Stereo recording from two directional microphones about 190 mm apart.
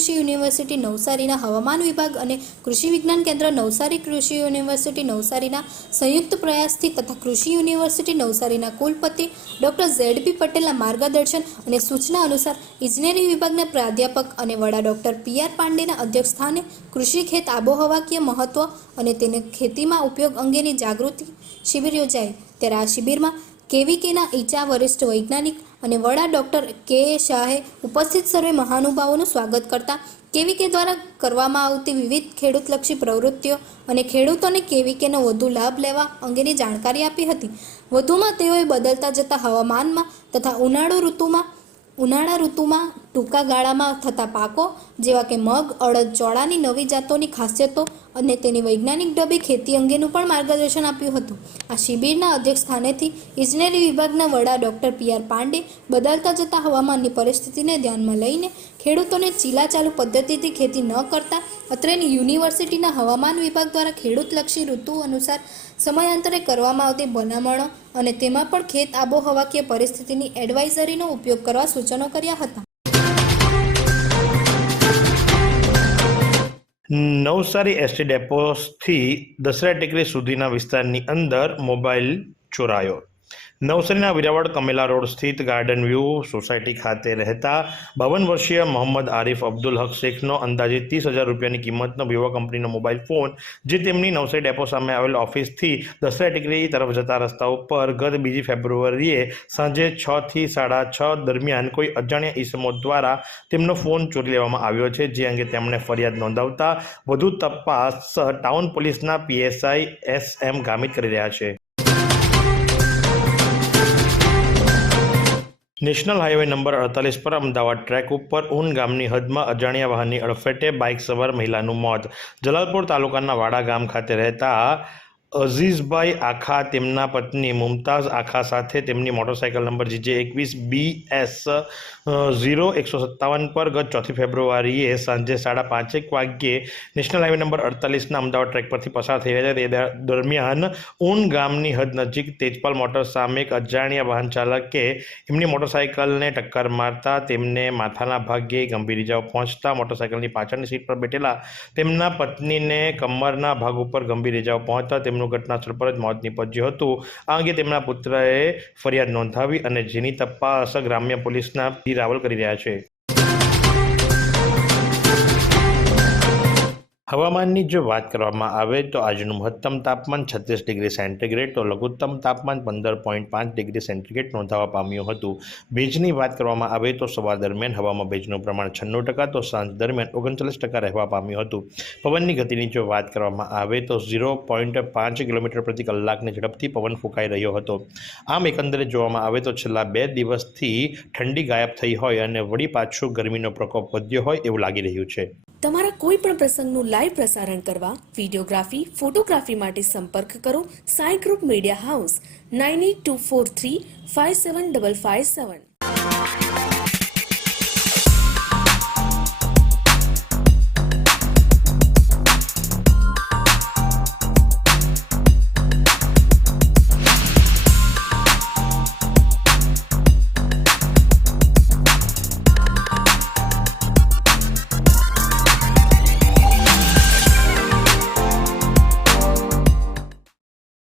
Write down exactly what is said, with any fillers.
કૃષિ યુનિવર્સિટી નવસારીના હવામાન વિભાગ અને કૃષિ વિજ્ઞાન કેન્દ્ર નવસારી, કૃષિ યુનિવર્સિટી નવસારીના સંયુક્ત પ્રયાસથી તથા કૃષિ યુનિવર્સિટી નવસારીના કુલપતિ ડૉક્ટર ઝેડ પી પટેલના માર્ગદર્શન અને સૂચના અનુસાર ઇજનેરી વિભાગના પ્રાધ્યાપક અને વડા ડૉક્ટર પી આર પાંડેના અધ્યક્ષસ્થાને કૃષિ ખેત આબોહવાકીય મહત્વ અને તેને ખેતીમાં ઉપયોગ અંગેની જાગૃતિ શિબિર યોજાઈ। ત્યારે આ શિબિરમાં કેવીકેના ઈચા વરિષ્ઠ વૈજ્ઞાનિક અને વડા ડૉક્ટર કે એ શાહે ઉપસ્થિત સર્વે મહાનુભાવોનું સ્વાગત કરતા કેવીકે દ્વારા કરવામાં આવતી વિવિધ ખેડૂતલક્ષી પ્રવૃત્તિઓ અને ખેડૂતોને કેવીકેનો વધુ લાભ લેવા અંગેની જાણકારી આપી હતી। વધુમાં તેઓએ બદલતા જતા હવામાનમાં તથા ઉનાળુ ઋતુમાં ઉનાળા ઋતુમાં ટૂંકા ગાળામાં થતા પાકો જેવા કે મગ, અડદ, ચોળાની નવી જાતોની ખાસિયતો અને તેની વૈજ્ઞાનિક ઢબે ખેતી અંગેનું પણ માર્ગદર્શન આપ્યું હતું। આ શિબિરના અધ્યક્ષ સ્થાનેથી ઇજનેરી વિભાગના વડા ડૉક્ટર પી આર પાંડે બદલતા જતા હવામાનની પરિસ્થિતિને ધ્યાનમાં લઈને ખેડૂતોને ચીલાચાલુ પદ્ધતિથી ખેતી ન કરતા અત્રેની યુનિવર્સિટીના હવામાન વિભાગ દ્વારા ખેડૂતલક્ષી ઋતુ અનુસાર સમયાંતરે કરવામાં આવતી ભલામણો અને તેમાં પણ ખેત આબોહવાકીય પરિસ્થિતિની એડવાઇઝરીનો ઉપયોગ કરવા સૂચનો કર્યા હતા। નવસારી એસટી ડેપોથી દસરા ટેકરી સુધીના વિસ્તારની અંદર મોબાઈલ ચોરાયો। નવસારીના વિરાવળ કમેલા રોડ સ્થિત ગાર્ડન વ્યૂ સોસાયટી ખાતે રહેતા બાવન વર્ષીય મોહમ્મદ આરિફ અબ્દુલ હક શેખનો અંદાજે ત્રીસ હજાર રૂપિયાની કિંમતનો વિવો કંપનીનો મોબાઈલ ફોન જે તેમની નવસારી ડેપો સામે આવેલ ઓફિસથી દસરા ટેકરી તરફ જતા રસ્તા ઉપર ગત બીજી ફેબ્રુઆરીએ સાંજે છ થી સાડા છ દરમિયાન કોઈ અજાણ્યા ઈસમો દ્વારા તેમનો ફોન ચોરી લેવામાં આવ્યો છે, જે અંગે તેમણે ફરિયાદ નોંધાવતા વધુ તપાસ ટાઉન પોલીસના પીએસઆઈ એસ એમ ગામિત કરી રહ્યા છે। નેશનલ હાઈવે નંબર અડતાલીસ પર અમદાવાદ ટ્રેક ઉપર ઊન ગામની હદમાં અજાણ્યા વાહનની અડફેટે બાઇક સવાર મહિલાનું મોત। જલાલપુર તાલુકાના વાડા ગામ ખાતે રહેતા અઝીઝભાઈ આખા તેમના પત્ની મુમતાઝ આખા સાથે તેમની મોટરસાઇકલ નંબર જીજે એકવીસ બી એસ ઝીરો એકસો સત્તાવન પર ગત ચોથી ફેબ્રુઆરીએ સાંજે સાડા પાંચેક વાગ્યે national highway number અડતાલીસના Ahmedabad track પરથી પસાર થઈ રહ્યા તે દરમિયાન ઊન ગામની હદ નજીક તેજપાલ મોટર સામે એક અજાણ્યા વાહન ચાલકે એમની મોટરસાઇકલને ટક્કર મારતા તેમને માથાના ભાગે ગંભીર ઇજાઓ પહોંચતા મોટરસાઇકલની પાછળની સીટ પર બેઠેલા તેમના પત્નીને કમરના ભાગ ઉપર ગંભીર ઇજાઓ પહોંચતા તેમનું ઘટના સ્થળ પર જ મોત નીપજ્યું હતું। આ અંગે તેમના પુત્રએ ફરિયાદ નોંધાવી અને જેની તપાસ ગ્રામ્ય પોલીસના પી રાવલ કરી રહ્યા છે। હવામાનની જો વાત કરવામાં આવે તો આજનું મહત્તમ તાપમાન છત્રીસ ડિગ્રી સેન્ટીગ્રેડ તો લઘુત્તમ તાપમાન પંદર પોઈન્ટ પાંચ ડિગ્રી સેન્ટીગ્રેડ નોંધાવા પામ્યું હતું। ભેજની વાત કરવામાં આવે તો સવાર દરમિયાન હવામાં ભેજનું પ્રમાણ છન્નું ટકા તો સાંજ દરમિયાન ઓગણચાલીસ ટકા રહેવા પામ્યું હતું। પવનની ગતિની જો વાત કરવામાં આવે તો ઝીરો પોઈન્ટ પાંચ કિલોમીટર પ્રતિ કલાકની ઝડપથી પવન ફૂંકાઈ રહ્યો હતો। આમ એકંદરે જોવામાં આવે તો છેલ્લા બે દિવસથી ઠંડી ગાયબ થઈ હોય અને વળી પાછું ગરમીનો પ્રકોપ વધ્યો હોય એવું લાગી રહ્યું છે। તમારા કોઈ પણ પ્રસંગનું લાઈવ પ્રસારણ કરવા વિડીયોગ્રાફી ફોટોગ્રાફી માટે સંપર્ક કરો Sai group media house nine eight two four three five seven five five seven.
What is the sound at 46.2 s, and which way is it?
A woman's voice, 35° right (ahead or behind).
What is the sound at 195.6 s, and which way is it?
Speech, 60° right (ahead or behind).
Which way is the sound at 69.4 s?
40° right (ahead or behind).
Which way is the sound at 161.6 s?
5° left (ahead or behind).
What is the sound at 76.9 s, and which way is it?
Speech, centre (ahead or behind).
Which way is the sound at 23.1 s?
30° right (ahead or behind).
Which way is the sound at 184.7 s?
Centre (ahead or behind).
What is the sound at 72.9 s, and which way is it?
Music, centre (ahead or behind).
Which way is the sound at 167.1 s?
10° left (ahead or behind).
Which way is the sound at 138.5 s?
5° left (ahead or behind).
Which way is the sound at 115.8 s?
5° left (ahead or behind).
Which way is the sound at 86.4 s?
20° left (ahead or behind).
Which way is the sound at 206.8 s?
Centre (ahead or behind).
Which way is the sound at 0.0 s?
25° right (ahead or behind).